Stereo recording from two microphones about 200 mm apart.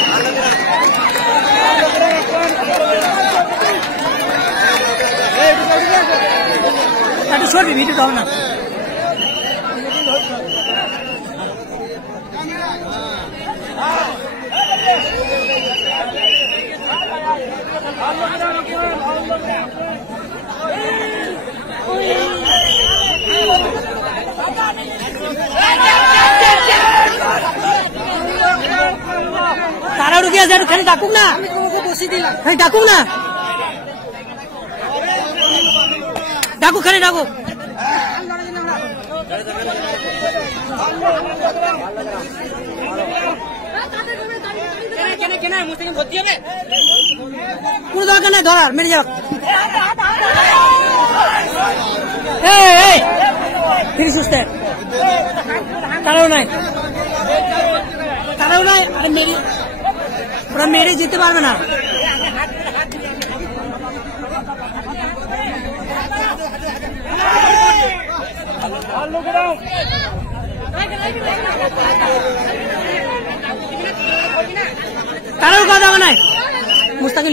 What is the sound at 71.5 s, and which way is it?
Speech, 55° right (ahead or behind).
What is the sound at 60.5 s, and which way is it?
A woman's voice, 10° left (ahead or behind).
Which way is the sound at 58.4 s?
20° left (ahead or behind).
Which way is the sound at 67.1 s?
40° right (ahead or behind).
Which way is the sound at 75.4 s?
5° left (ahead or behind).